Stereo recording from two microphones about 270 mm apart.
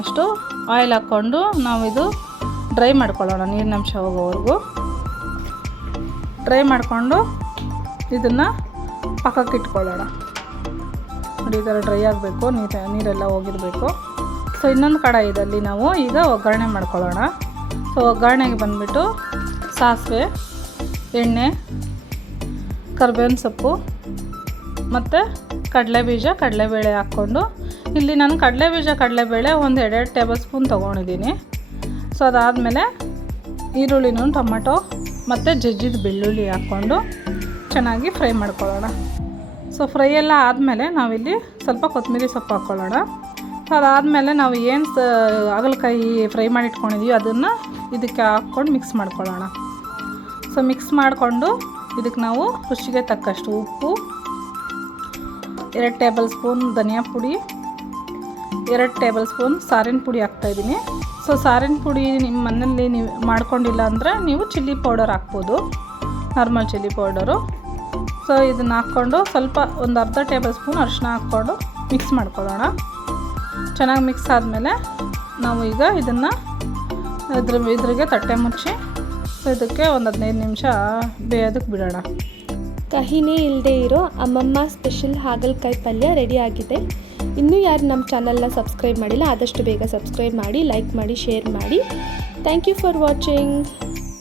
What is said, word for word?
ಅಷ್ಟು ಆಯಿಲ್ ಹಾಕ್ಕೊಂಡು ನಾವು ಇದು ಡ್ರೈ ಮಾಡ್ಕೊಳ್ಳೋಣ. ನೀರಿನಂಶ ಹೋಗೋವರೆಗೂ ಡ್ರೈ ಮಾಡಿಕೊಂಡು ಇದನ್ನು ಪಕ್ಕಕ್ಕೆ ಇಟ್ಕೊಳ್ಳೋಣ. ನೋಡಿ ಈ ಥರ ಡ್ರೈ ಆಗಬೇಕು, ನೀರು ನೀರೆಲ್ಲ ಹೋಗಿರಬೇಕು. ಸೊ ಇನ್ನೊಂದು ಕಡಾಯಿದಲ್ಲಿ ನಾವು ಈಗ ಒಗ್ಗರಣೆ ಮಾಡ್ಕೊಳ್ಳೋಣ. ಸೊ ಒಗ್ಗರಣೆಗೆ ಬಂದುಬಿಟ್ಟು ಸಾಸಿವೆ, ಎಣ್ಣೆ, ಕರಿಬೇವಿನ ಸೊಪ್ಪು ಮತ್ತು ಕಡಲೆಬೀಜ, ಕಡಲೆಬೇಳೆ ಹಾಕ್ಕೊಂಡು, ಇಲ್ಲಿ ನಾನು ಕಡಲೆಬೀಜ ಕಡಲೆಬೇಳೆ ಒಂದು ಎರಡೆರಡು ಟೇಬಲ್ ಸ್ಪೂನ್ ತೊಗೊಂಡಿದ್ದೀನಿ. ಸೊ ಅದಾದಮೇಲೆ ಈರುಳ್ಳಿನೂ ಟೊಮೆಟೊ ಮತ್ತು ಜಜ್ಜಿದ ಬೆಳ್ಳುಳ್ಳಿ ಹಾಕ್ಕೊಂಡು ಚೆನ್ನಾಗಿ ಫ್ರೈ ಮಾಡ್ಕೊಳ್ಳೋಣ. ಸೊ ಫ್ರೈ ಎಲ್ಲ ಆದಮೇಲೆ ನಾವಿಲ್ಲಿ ಸ್ವಲ್ಪ ಕೊತ್ತಂಬರಿ ಸೊಪ್ಪು ಹಾಕ್ಕೊಳ್ಳೋಣ. ಸೊ ಅದಾದಮೇಲೆ ನಾವು ಏನು ಸ ಹಾಗಲಕಾಯಿ ಫ್ರೈ ಮಾಡಿ ಇಟ್ಕೊಂಡಿದ್ದೀವಿ ಅದನ್ನು ಇದಕ್ಕೆ ಹಾಕ್ಕೊಂಡು ಮಿಕ್ಸ್ ಮಾಡ್ಕೊಳ್ಳೋಣ. ಸೊ ಮಿಕ್ಸ್ ಮಾಡಿಕೊಂಡು ಇದಕ್ಕೆ ನಾವು ರುಚಿಗೆ ತಕ್ಕಷ್ಟು ಉಪ್ಪು, ಎರಡು ಟೇಬಲ್ ಸ್ಪೂನ್ ಧನಿಯಾ ಪುಡಿ, ಎರಡು ಟೇಬಲ್ ಸ್ಪೂನ್ ಸಾರಿನ ಪುಡಿ ಹಾಕ್ತಾಯಿದ್ದೀನಿ. ಸೊ ಸಾರಿನ ಪುಡಿ ನಿಮ್ಮ ಮನೆಯಲ್ಲಿ ನೀವು ಮಾಡ್ಕೊಂಡಿಲ್ಲ ಅಂದರೆ ನೀವು ಚಿಲ್ಲಿ ಪೌಡರ್ ಹಾಕ್ಬೋದು, ನಾರ್ಮಲ್ ಚಿಲ್ಲಿ ಪೌಡರು. ಸೊ ಇದನ್ನು ಹಾಕ್ಕೊಂಡು ಸ್ವಲ್ಪ ಒಂದು ಅರ್ಧ ಟೇಬಲ್ ಸ್ಪೂನ್ ಅರಿಶಿನ ಹಾಕ್ಕೊಂಡು ಮಿಕ್ಸ್ ಮಾಡ್ಕೊಳ್ಳೋಣ. ಚೆನ್ನಾಗಿ ಮಿಕ್ಸ್ ಆದಮೇಲೆ ನಾವು ಈಗ ಇದನ್ನು ಇದ್ರ ಇದ್ರಿಗೆ ತಟ್ಟೆ ಮುಚ್ಚಿ ಸೊ ಇದಕ್ಕೆ ಒಂದು ಹದಿನೈದು ನಿಮಿಷ ಬೇಯೋದಕ್ಕೆ ಬಿಡೋಣ. ಕಹಿನೇ ಇಲ್ಲದೆ ಇರೋ ಅಮ್ಮಮ್ಮ ಸ್ಪೆಷಲ್ ಹಾಗಲಕಾಯಿ ಪಲ್ಯ ರೆಡಿ ಆಗಿದೆ. ಇನ್ನೂ ಯಾರು ನಮ್ಮ ಚಾನಲ್ನ ಸಬ್ಸ್ಕ್ರೈಬ್ ಮಾಡಿಲ್ಲ ಆದಷ್ಟು ಬೇಗ ಸಬ್ಸ್ಕ್ರೈಬ್ ಮಾಡಿ, ಲೈಕ್ ಮಾಡಿ, ಶೇರ್ ಮಾಡಿ. Thank you for watching.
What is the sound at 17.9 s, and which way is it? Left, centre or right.
Speech, centre.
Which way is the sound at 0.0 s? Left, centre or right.
Centre.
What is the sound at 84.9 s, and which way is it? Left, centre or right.
Speech, right.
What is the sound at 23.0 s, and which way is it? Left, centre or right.
Music, centre.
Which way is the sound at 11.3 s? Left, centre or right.
Centre.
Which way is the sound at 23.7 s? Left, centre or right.
Centre.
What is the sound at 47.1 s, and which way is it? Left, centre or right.
A woman's voice, centre.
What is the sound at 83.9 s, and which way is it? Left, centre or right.
Speech, right.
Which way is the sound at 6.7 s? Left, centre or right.
Centre.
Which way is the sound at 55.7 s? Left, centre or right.
Centre.